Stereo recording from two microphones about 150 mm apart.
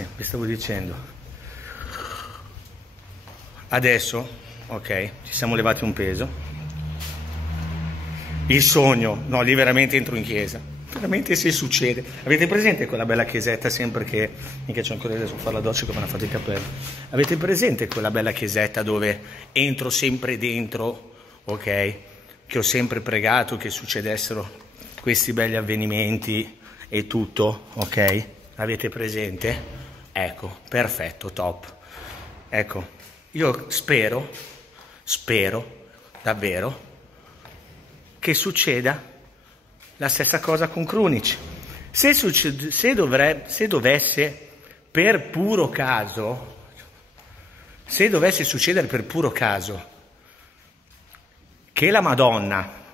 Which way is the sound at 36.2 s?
Centre (ahead or behind).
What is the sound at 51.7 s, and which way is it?
A man's voice, 15° right (ahead or behind).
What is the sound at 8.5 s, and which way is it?
A man's voice, 20° right (ahead or behind).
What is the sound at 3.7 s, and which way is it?
A man's voice, centre (ahead or behind).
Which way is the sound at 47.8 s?
10° right (ahead or behind).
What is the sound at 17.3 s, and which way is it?
Speech, 20° right (ahead or behind).